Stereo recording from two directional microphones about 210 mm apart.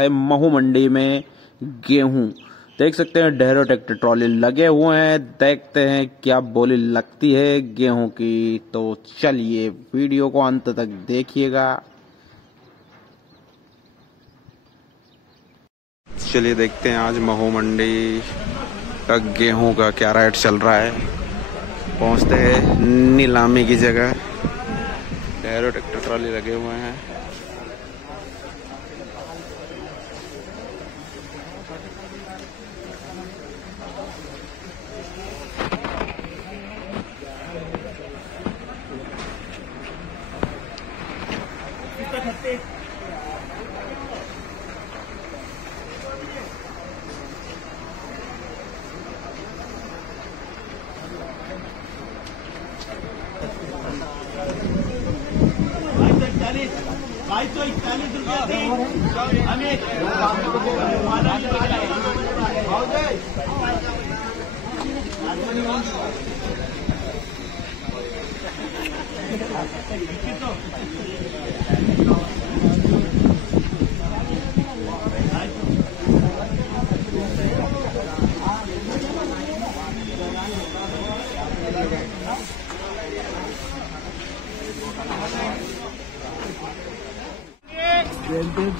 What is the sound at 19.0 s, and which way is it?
A man's voice, 20° left (ahead or behind).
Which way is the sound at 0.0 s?
25° left (ahead or behind).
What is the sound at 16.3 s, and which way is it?
Speech, 10° left (ahead or behind).